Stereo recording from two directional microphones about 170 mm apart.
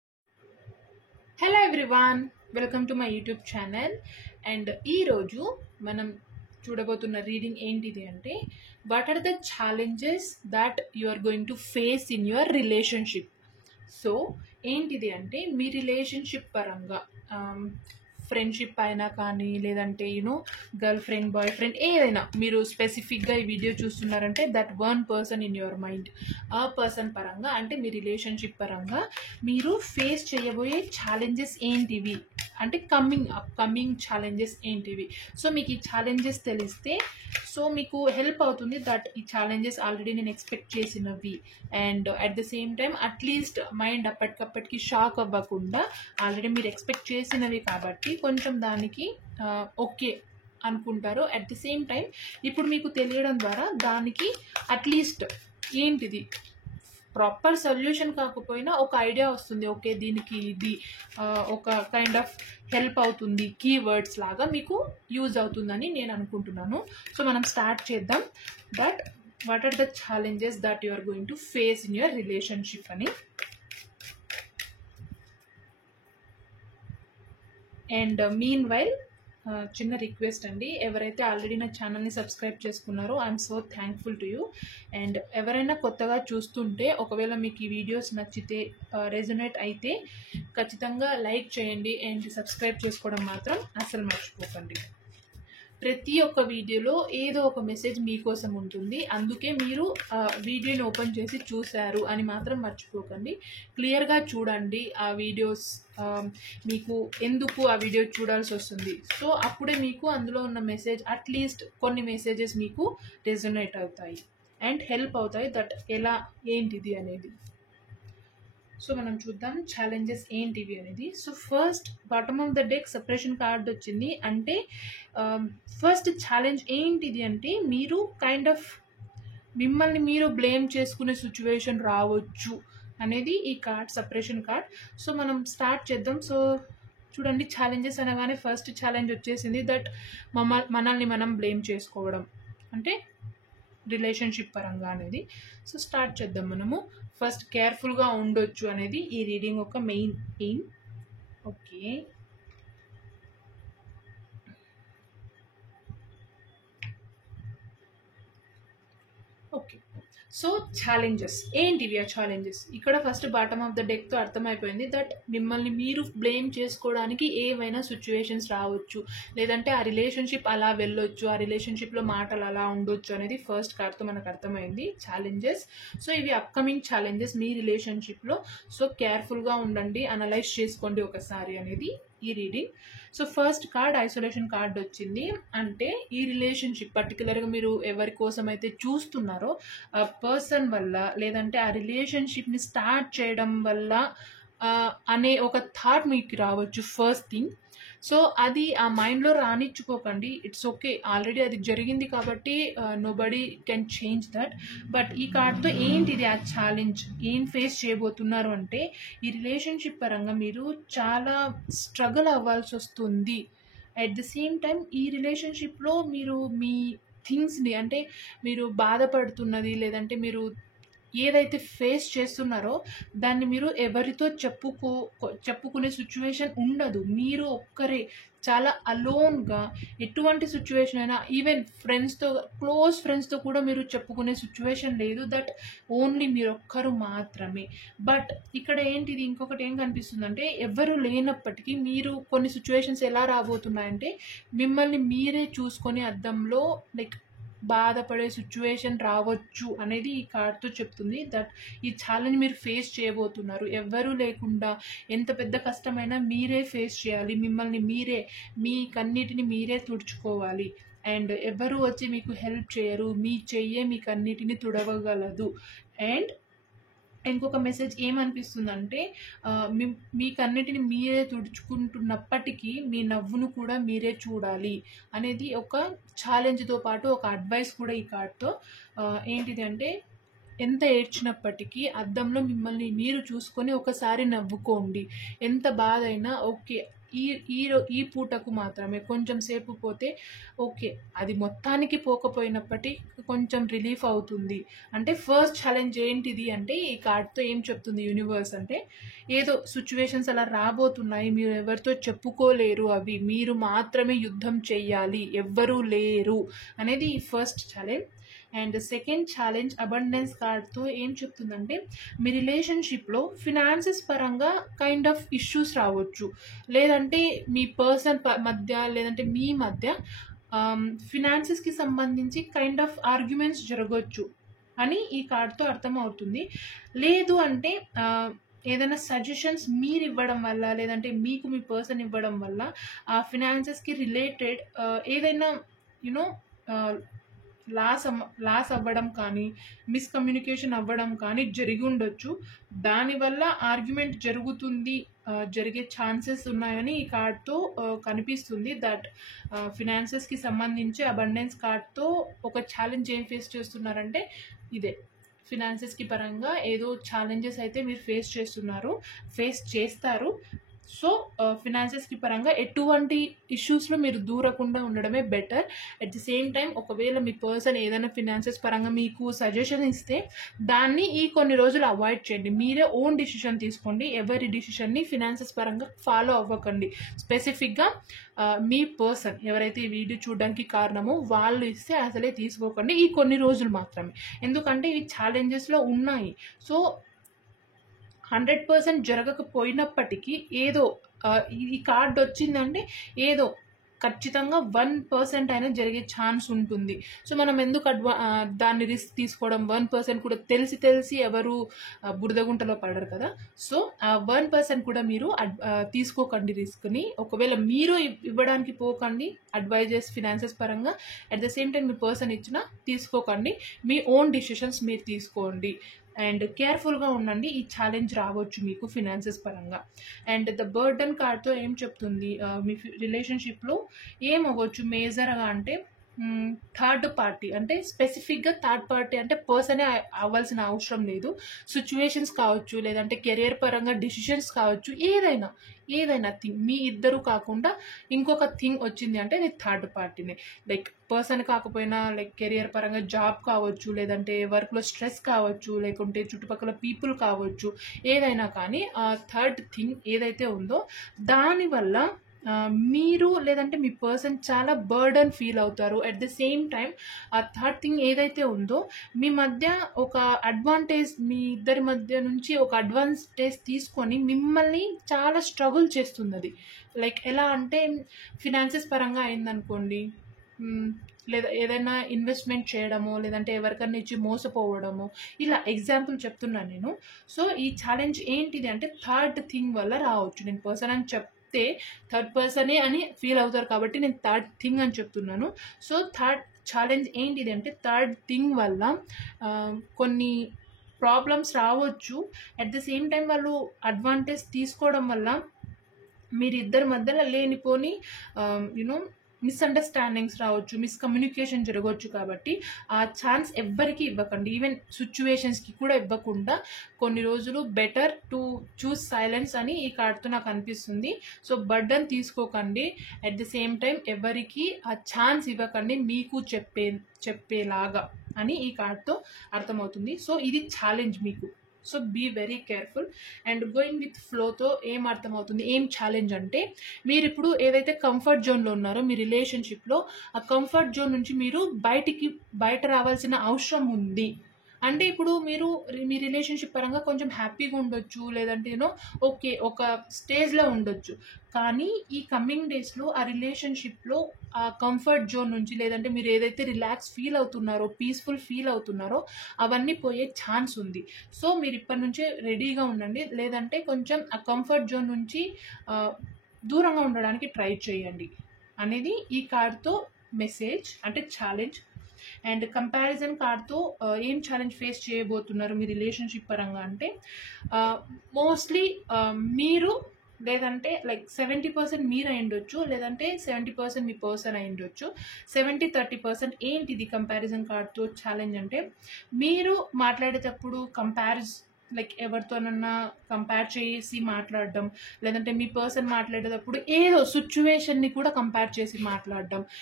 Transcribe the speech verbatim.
Hello everyone, welcome to my YouTube channel. And ఈరోజు మనం చూడబోతున్న reading ఏంటిది అంటే, what are the challenges that you are going to face in your relationship. So ఏంటిది అంటే, మీ relationship పరంగా friendship అయినా కానీ, లేదంటే you know girl friend, boy friend, ఏదైనా మీరు స్పెసిఫిక్గా ఈ video చూస్తున్నారంటే that one person in your mind, ఆ పర్సన్ పరంగా అంటే మీ రిలేషన్షిప్ పరంగా మీరు ఫేస్ చేయబోయే ఛాలెంజెస్ ఏంటివి అంటే కమింగ్ అప్ కమింగ్ ఛాలెంజెస్ ఏంటివి. సో మీకు ఈ ఛాలెంజెస్ తెలిస్తే సో మీకు హెల్ప్ అవుతుంది దట్ ఈ ఛాలెంజెస్ ఆల్రెడీ నేను ఎక్స్పెక్ట్ చేసినవి. And at the same time at least mind అప్పటికప్పటికి shock అవ్వకుండా ఆల్రెడీ మీరు ఎక్స్పెక్ట్ చేసినవి కాబట్టి కొంచెం దానికి ఓకే అనుకుంటారు. అట్ ది సేమ్ టైం ఇప్పుడు మీకు తెలియడం ద్వారా దానికి అట్లీస్ట్ ఏంటిది ప్రాపర్ సొల్యూషన్ కాకపోయినా ఒక ఐడియా వస్తుంది. ఓకే, దీనికి ఇది ఒక కైండ్ ఆఫ్ హెల్ప్ అవుతుంది, కీవర్డ్స్ లాగా మీకు యూజ్ అవుతుందని నేను అనుకుంటున్నాను. సో మనం స్టార్ట్ చేద్దాం. That what are the challenges that you are going to face in your relationship అని. అండ్ మీన్ వైల్ చిన్న రిక్వెస్ట్ అండి, ఎవరైతే ఆల్రెడీ నా ఛానల్ని సబ్స్క్రైబ్ చేసుకున్నారో I'm so thankful to you. And ఎవరైనా కొత్తగా చూస్తుంటే ఒకవేళ మీకు ఈ వీడియోస్ నచ్చితే, రెజొనేట్ అయితే ఖచ్చితంగా లైక్ చేయండి అండ్ సబ్స్క్రైబ్ చేసుకోవడం మాత్రం అస్సలు మర్చిపోకండి. ప్రతి ఒక్క వీడియోలో ఏదో ఒక మెసేజ్ మీకోసం ఉంటుంది, అందుకే మీరు వీడియోని ఓపెన్ చేసి చూశారు అని మాత్రం మర్చిపోకండి. క్లియర్గా చూడండి ఆ వీడియోస్, మీకు ఎందుకు ఆ వీడియో చూడాల్సి వస్తుంది. సో అప్పుడే మీకు అందులో ఉన్న మెసేజ్, అట్లీస్ట్ కొన్ని మెసేజెస్ మీకు రెజొనేట్ అవుతాయి అండ్ హెల్ప్ అవుతాయి దట్ ఎలా ఏంటిది అనేది. సో మనం చూద్దాం ఛాలెంజెస్ ఏంటివి అనేది. So first bottom of the deck separation card వచ్చింది. అంటే ఫస్ట్ ఛాలెంజ్ ఏంటిది అంటే, మీరు కైండ్ ఆఫ్ మిమ్మల్ని మీరు బ్లేమ్ చేసుకునే సిచ్యువేషన్ రావచ్చు అనేది ఈ కార్డ్, సెపరేషన్ కార్డ్. సో మనం స్టార్ట్ చేద్దాం. సో చూడండి, ఛాలెంజెస్ అనగానే ఫస్ట్ ఛాలెంజ్ వచ్చేసింది దట్ మమ్మ మనల్ని మనం బ్లేమ్ చేసుకోవడం అంటే రిలేషన్షిప్ పరంగా అనేది. సో స్టార్ట్ చేద్దాం మనము. ఫస్ట్ కేర్ఫుల్గా ఉండొచ్చు అనేది ఈ రీడింగ్ ఒక main aim. Okay, okay. So challenges ఏంటివి? ఆ ఛాలెంజెస్ ఇక్కడ ఫస్ట్ బాటమ్ ఆఫ్ ద డెక్తో అర్థమైపోయింది దట్ మిమ్మల్ని మీరు బ్లేమ్ చేసుకోవడానికి ఏవైనా సిచ్యువేషన్స్ రావచ్చు, లేదంటే ఆ రిలేషన్షిప్ అలా వెళ్ళొచ్చు, ఆ రిలేషన్షిప్లో మాటలు అలా ఉండొచ్చు అనేది ఫస్ట్ కార్డ్తో మనకు అర్థమైంది ఛాలెంజెస్. సో ఇవి అప్కమింగ్ ఛాలెంజెస్ మీ రిలేషన్షిప్లో. సో కేర్ఫుల్గా ఉండండి, అనలైజ్ చేసుకోండి ఒకసారి అనేది ఈ reading. So first card isolation card వచ్చింది. అంటే ఈ రిలేషన్షిప్ పర్టికులర్గా మీరు ఎవరి కోసం అయితే చూస్తున్నారో ఆ పర్సన్ వల్ల, లేదంటే ఆ రిలేషన్షిప్ని స్టార్ట్ చేయడం వల్ల అనే ఒక థాట్ మీకు రావచ్చు ఫస్ట్ థింగ్. సో అది ఆ మైండ్లో రానిచ్చుకోకండి. ఇట్స్ ఓకే, ఆల్రెడీ అది జరిగింది కాబట్టి no body can change that. But ఈ కార్డ్తో ఏంటిది ఆ ఛాలెంజ్, ఏం ఫేస్ చేయబోతున్నారు అంటే ఈ రిలేషన్షిప్ పరంగా మీరు చాలా స్ట్రగుల్ అవ్వాల్సి వస్తుంది. అట్ ద సేమ్ టైం ఈ రిలేషన్షిప్లో మీరు మీ థింగ్స్ని, అంటే మీరు బాధపడుతున్నది లేదంటే మీరు ఏదైతే ఫేస్ చేస్తున్నారో దాన్ని మీరు ఎవరితో చెప్పుకో చెప్పుకునే సిచ్యువేషన్ ఉండదు. మీరు ఒక్కరే చాలా అలోన్గా ఎటువంటి సిచ్యువేషన్ అయినా, ఈవెన్ ఫ్రెండ్స్తో, క్లోజ్ ఫ్రెండ్స్తో కూడా మీరు చెప్పుకునే సిచ్యువేషన్ లేదు. దట్ ఓన్లీ మీరు ఒక్కరు మాత్రమే. బట్ ఇక్కడ ఏంటిది, ఇంకొకటి ఏం కనిపిస్తుందంటే ఎవరు లేనప్పటికీ మీరు కొన్ని సిచ్యువేషన్స్ ఎలా రాబోతున్నాయంటే మిమ్మల్ని మీరే చూసుకొని అద్దంలో లైక్ బాధపడే సిచ్యువేషన్ రావచ్చు అనేది ఈ కార్డ్తో చెప్తుంది. దట్ ఈ ఛాలెంజ్ మీరు ఫేస్ చేయబోతున్నారు. ఎవరు లేకుండా ఎంత పెద్ద కష్టమైనా మీరే ఫేస్ చేయాలి, మిమ్మల్ని మీరే, మీ కన్నిటిని మీరే తుడుచుకోవాలి. అండ్ ఎవరు వచ్చి మీకు హెల్ప్ చేయరు, మీ చెయ్యే మీకు అన్నిటిని తుడవగలదు. అండ్ ఇంకొక మెసేజ్ ఏమనిపిస్తుందంటే మీ మీకన్నిటిని మీరే తుడుచుకుంటున్నప్పటికీ మీ నవ్వును కూడా మీరే చూడాలి అనేది ఒక ఛాలెంజ్తో పాటు ఒక అడ్వైస్ కూడా ఈ కార్డ్తో. ఏంటిది అంటే ఎంత ఏడ్చినప్పటికీ అద్దంలో మిమ్మల్ని మీరు చూసుకొని ఒకసారి నవ్వుకోండి. ఎంత బాధ అయినా ఓకే, ఈ ఈ ఈ పూటకు మాత్రమే, కొంచెం సేపు పోతే ఓకే, అది మొత్తానికి పోకపోయినప్పటికీ కొంచెం రిలీఫ్ అవుతుంది. అంటే ఫస్ట్ ఛాలెంజ్ ఏంటిది అంటే ఈ కార్డ్తో ఏం చెప్తుంది యూనివర్స్ అంటే ఏదో సిచ్యువేషన్స్ అలా రాబోతున్నాయి, మీరు ఎవరితో చెప్పుకోలేరు, అవి మీరు మాత్రమే యుద్ధం చెయ్యాలి, ఎవ్వరూ లేరు అనేది ఈ first challenge. And second challenge abundance కార్డ్తో ఏం చెప్తుందంటే మీ రిలేషన్షిప్లో ఫినాన్సెస్ పరంగా కైండ్ ఆఫ్ ఇష్యూస్ రావచ్చు, లేదంటే మీ పర్సన్ మధ్య లేదంటే మీ మధ్య ఫినాన్సెస్కి సంబంధించి కైండ్ ఆఫ్ ఆర్గ్యుమెంట్స్ జరగవచ్చు అని ఈ కార్డ్తో అర్థమవుతుంది. లేదు అంటే ఏదైనా సజెషన్స్ మీరు ఇవ్వడం వల్ల లేదంటే మీకు మీ పర్సన్ ఇవ్వడం వల్ల ఆ ఫినాన్సెస్కి రిలేటెడ్ ఏదైనా యునో లాస్ లాస్ అవ్వడం కానీ మిస్కమ్యూనికేషన్ అవ్వడం కానీ జరిగి ఉండొచ్చు. దానివల్ల ఆర్గ్యుమెంట్ జరుగుతుంది, జరిగే ఛాన్సెస్ ఉన్నాయని ఈ కార్డ్తో కనిపిస్తుంది. దట్ ఫినాన్సెస్కి సంబంధించి అబండెన్స్ కార్డ్తో ఒక ఛాలెంజ్ ఏం ఫేస్ చేస్తున్నారంటే ఇదే, ఫినాన్సెస్కి పరంగా ఏదో ఛాలెంజెస్ అయితే మీరు ఫేస్ చేస్తున్నారు, ఫేస్ చేస్తారు. సో ఫినాన్సెస్కి పరంగా ఎటువంటి ఇష్యూస్లో మీరు దూరకుండా ఉండడమే better. At the same time ఒకవేళ మీ పర్సన్ ఏదైనా ఫినాన్సెస్ పరంగా మీకు సజెషన్ ఇస్తే దాన్ని ఈ కొన్ని రోజులు అవాయిడ్ చేయండి. మీరే ఓన్ డిసిషన్ తీసుకోండి, ఎవరి డిసిషన్ని ఫినాన్సెస్ పరంగా ఫాలో అవ్వకండి. స్పెసిఫిక్గా మీ పర్సన్ ఎవరైతే ఈ వీడియో చూడడానికి కారణమో వాళ్ళు ఇస్తే అసలే తీసుకోకండి ఈ కొన్ని రోజులు మాత్రమే, ఎందుకంటే ఇవి ఛాలెంజెస్లో ఉన్నాయి. సో హండ్రెడ్ పర్సెంట్ జరగకపోయినప్పటికీ ఏదో ఈ కార్డ్ వచ్చిందంటే ఏదో ఖచ్చితంగా వన్ పర్సెంట్ అయినా జరిగే ఛాన్స్ ఉంటుంది. సో మనం ఎందుకు అడ్వా దాన్ని రిస్క్ తీసుకోవడం, వన్ పర్సెంట్ కూడా తెలిసి తెలిసి ఎవరు బురదగుంటలో పడరు కదా. సో ఆ వన్ పర్సెంట్ కూడా మీరు తీసుకోకండి రిస్క్ని. ఒకవేళ మీరు ఇవ్వడానికి పోకండి అడ్వైజెస్ ఫినాన్సెస్ పరంగా, at the same time me person ఇచ్చినా తీసుకోకండి. మీ ఓన్ డిసిషన్స్ మీరు తీసుకోండి అండ్ కేర్ఫుల్గా ఉండండి. ఈ ఛాలెంజ్ రావచ్చు మీకు ఫినాన్సెస్ పరంగా. అండ్ ద బర్డన్ కార్డ్తో ఏం చెప్తుంది, మీ రిలేషన్షిప్లో ఏం అవ్వచ్చు మేజర్గా అంటే థర్డ్ పార్టీ, అంటే స్పెసిఫిక్గా థర్డ్ పార్టీ అంటే పర్సనే అవ్వాల్సిన అవసరం లేదు. సిచ్యువేషన్స్ కావచ్చు, లేదంటే కెరియర్ పరంగా డిసిషన్స్ కావచ్చు, ఏదైనా ఏదైనా థింగ్ మీ ఇద్దరు కాకుండా ఇంకొక థింగ్ వచ్చింది అంటే అది థర్డ్ పార్టీనే. లైక్ పర్సన్ కాకపోయినా లైక్ కెరియర్ పరంగా జాబ్ కావచ్చు, లేదంటే వర్క్లో స్ట్రెస్ కావచ్చు, లేకుంటే చుట్టుపక్కల పీపుల్ కావచ్చు, ఏదైనా కానీ ఆ థర్డ్ థింగ్ ఏదైతే ఉందో దానివల్ల మీరు లేదంటే మీ పర్సన్ చాలా బర్డన్ ఫీల్ అవుతారు. అట్ ద సేమ్ టైం ఆ థర్డ్ థింగ్ ఏదైతే ఉందో మీ మధ్య ఒక అడ్వాంటేజ్, మీ ఇద్దరి మధ్య నుంచి ఒక అడ్వాంటేజ్ తీసుకొని మిమ్మల్ని చాలా స్ట్రగుల్ చేస్తుంది అది. లైక్ ఎలా అంటే ఫినాన్సెస్ పరంగా అయిందనుకోండి, లేదా ఏదైనా ఇన్వెస్ట్మెంట్ చేయడము, లేదంటే ఎవరికన్నా ఇచ్చి మోసపోవడము, ఇలా ఎగ్జాంపుల్ చెప్తున్నాను నేను. సో ఈ ఛాలెంజ్ ఏంటిది అంటే థర్డ్ థింగ్ వల్ల రావచ్చు. నేను పర్సన్ అని చెప్ థర్డ్ పర్సనే అని ఫీల్ అవుతారు కాబట్టి నేను థర్డ్ థింగ్ అని చెప్తున్నాను. సో థర్డ్ ఛాలెంజ్ ఏంటిది అంటే థర్డ్ థింగ్ వల్ల కొన్ని ప్రాబ్లమ్స్ రావచ్చు. అట్ ద సేమ్ టైం వాళ్ళు అడ్వాంటేజ్ తీసుకోవడం వల్ల మీరిద్దరి మధ్యలో లేనిపోని యూనో మిస్అండర్స్టాండింగ్స్ రావచ్చు, మిస్కమ్యూనికేషన్ జరగవచ్చు. కాబట్టి ఆ ఛాన్స్ ఎవ్వరికి ఇవ్వకండి, ఈవెన్ సిచ్యువేషన్స్కి కూడా ఇవ్వకుండా కొన్ని రోజులు బెటర్ టు చూస్ సైలెన్స్ అని ఈ కార్డ్తో నాకు అనిపిస్తుంది. సో బర్డన్ తీసుకోకండి, అట్ ది సేమ్ టైం ఎవరికి ఆ ఛాన్స్ ఇవ్వకండి మీకు చెప్పే చెప్పేలాగా అని ఈ కార్డ్తో అర్థమవుతుంది. సో ఇది ఛాలెంజ్ మీకు. So be very careful. And going with ఫ్లోతో ఏం అర్థమవుతుంది, ఏం ఛాలెంజ్ అంటే మీరు ఇప్పుడు ఏదైతే కంఫర్ట్ జోన్లో ఉన్నారో మీ రిలేషన్షిప్లో ఆ కంఫర్ట్ జోన్ నుంచి మీరు బయటికి బయట రావాల్సిన అవసరం ఉంది. అంటే ఇప్పుడు మీరు మీ రిలేషన్షిప్ పరంగా కొంచెం హ్యాపీగా ఉండొచ్చు, లేదంటే యూనో ఓకే ఒక స్టేజ్లో ఉండొచ్చు, కానీ ఈ కమింగ్ డేస్లో ఆ రిలేషన్షిప్లో ఆ కంఫర్ట్ జోన్ నుంచి లేదంటే మీరు ఏదైతే రిలాక్స్ ఫీల్ అవుతున్నారో, పీస్ఫుల్ ఫీల్ అవుతున్నారో అవన్నీ పోయే ఛాన్స్ ఉంది. సో మీరు ఇప్పటి నుంచే రెడీగా ఉండండి, లేదంటే కొంచెం ఆ కంఫర్ట్ జోన్ నుంచి దూరంగా ఉండడానికి ట్రై చేయండి అనేది ఈ కార్డ్తో మెసేజ్, అంటే ఛాలెంజ్. అండ్ కంపారిజన్ కార్డ్తో ఏం ఛాలెంజ్ ఫేస్ చేయబోతున్నారు మీ రిలేషన్షిప్ పరంగా అంటే మోస్ట్లీ మీరు లేదంటే లైక్ సెవెంటీ పర్సెంట్ మీరు అయి ఉండొచ్చు, లేదంటే సెవెంటీ పర్సెంట్ మీ పర్సన్ అయి ఉండొచ్చు. సెవెంటీ థర్టీ పర్సెంట్ ఏంటిది కంపారిజన్ కార్డ్తో ఛాలెంజ్ అంటే మీరు మాట్లాడేటప్పుడు కంపారిజ్ లైక్ ఎవరితోనన్నా కంపేర్ చేసి మాట్లాడడం, లేదంటే మీ పర్సన్ మాట్లాడేటప్పుడు ఏదో సిచ్యువేషన్ని కూడా కంపేర్ చేసి మాట్లాడడం,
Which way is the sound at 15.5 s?
45° right (ahead or behind).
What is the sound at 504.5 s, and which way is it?
Speech, 50° right (ahead or behind).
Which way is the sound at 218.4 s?
45° right (ahead or behind).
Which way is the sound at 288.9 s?
55° right (ahead or behind).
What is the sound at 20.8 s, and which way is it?
Speech, 55° right (ahead or behind).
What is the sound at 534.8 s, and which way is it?
A woman's voice, 40° right (ahead or behind).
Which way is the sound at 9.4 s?
40° right (ahead or behind).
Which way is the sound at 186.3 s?
40° right (ahead or behind).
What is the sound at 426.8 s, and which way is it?
A woman's voice, 65° right (ahead or behind).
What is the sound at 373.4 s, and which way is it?
A woman's voice, 50° right (ahead or behind).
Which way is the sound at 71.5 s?
40° right (ahead or behind).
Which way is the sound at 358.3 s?
45° right (ahead or behind).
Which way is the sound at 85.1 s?
40° right (ahead or behind).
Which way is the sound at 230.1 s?
45° right (ahead or behind).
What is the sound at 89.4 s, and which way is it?
A woman's voice, 45° right (ahead or behind).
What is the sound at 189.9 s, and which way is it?
Speech, 60° right (ahead or behind).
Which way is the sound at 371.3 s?
55° right (ahead or behind).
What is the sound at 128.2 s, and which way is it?
Speech, 45° right (ahead or behind).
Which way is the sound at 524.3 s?
45° right (ahead or behind).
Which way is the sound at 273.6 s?
45° right (ahead or behind).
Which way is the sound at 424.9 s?
60° right (ahead or behind).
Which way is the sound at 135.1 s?
40° right (ahead or behind).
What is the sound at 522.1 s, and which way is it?
Speech, 45° right (ahead or behind).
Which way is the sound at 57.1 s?
40° right (ahead or behind).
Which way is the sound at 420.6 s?
40° right (ahead or behind).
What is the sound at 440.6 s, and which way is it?
Speech, 45° right (ahead or behind).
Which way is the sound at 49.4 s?
40° right (ahead or behind).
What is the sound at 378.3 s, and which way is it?
A woman's voice, 50° right (ahead or behind).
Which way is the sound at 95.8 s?
50° right (ahead or behind).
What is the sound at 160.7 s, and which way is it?
A woman's voice, 50° right (ahead or behind).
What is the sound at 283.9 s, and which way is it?
Speech, 45° right (ahead or behind).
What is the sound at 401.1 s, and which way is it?
Speech, 45° right (ahead or behind).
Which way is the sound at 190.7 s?
50° right (ahead or behind).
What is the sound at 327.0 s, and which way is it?
A woman's voice, 40° right (ahead or behind).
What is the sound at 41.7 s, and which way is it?
A woman's voice, 35° right (ahead or behind).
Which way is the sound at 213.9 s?
45° right (ahead or behind).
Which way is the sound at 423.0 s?
45° right (ahead or behind).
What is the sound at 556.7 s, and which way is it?
Speech, 50° right (ahead or behind).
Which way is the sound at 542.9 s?
45° right (ahead or behind).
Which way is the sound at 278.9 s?
40° right (ahead or behind).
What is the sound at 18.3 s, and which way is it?
Speech, 45° right (ahead or behind).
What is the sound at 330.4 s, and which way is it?
Speech, 50° right (ahead or behind).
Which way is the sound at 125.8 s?
45° right (ahead or behind).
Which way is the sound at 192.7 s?
55° right (ahead or behind).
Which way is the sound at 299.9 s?
55° right (ahead or behind).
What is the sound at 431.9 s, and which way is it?
Speech, 45° right (ahead or behind).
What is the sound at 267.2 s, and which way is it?
A woman's voice, 45° right (ahead or behind).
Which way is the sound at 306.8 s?
45° right (ahead or behind).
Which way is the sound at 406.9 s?
40° right (ahead or behind).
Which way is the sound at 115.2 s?
35° right (ahead or behind).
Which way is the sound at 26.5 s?
40° right (ahead or behind).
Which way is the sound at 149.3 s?
40° right (ahead or behind).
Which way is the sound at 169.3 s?
50° right (ahead or behind).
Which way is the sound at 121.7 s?
40° right (ahead or behind).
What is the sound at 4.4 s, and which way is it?
Speech, 45° right (ahead or behind).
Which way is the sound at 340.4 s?
50° right (ahead or behind).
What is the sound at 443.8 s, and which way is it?
Speech, 50° right (ahead or behind).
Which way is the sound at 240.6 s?
45° right (ahead or behind).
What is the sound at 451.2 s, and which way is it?
A woman's voice, 50° right (ahead or behind).